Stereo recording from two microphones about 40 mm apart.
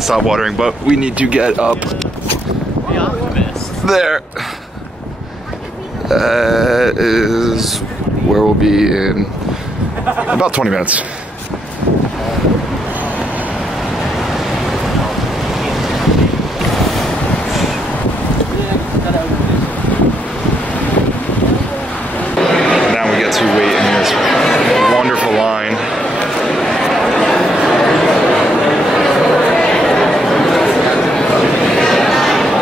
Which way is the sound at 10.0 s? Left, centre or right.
Right.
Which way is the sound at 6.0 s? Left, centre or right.
Centre.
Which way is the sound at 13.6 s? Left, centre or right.
Centre.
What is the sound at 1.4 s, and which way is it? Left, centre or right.
Speech, right.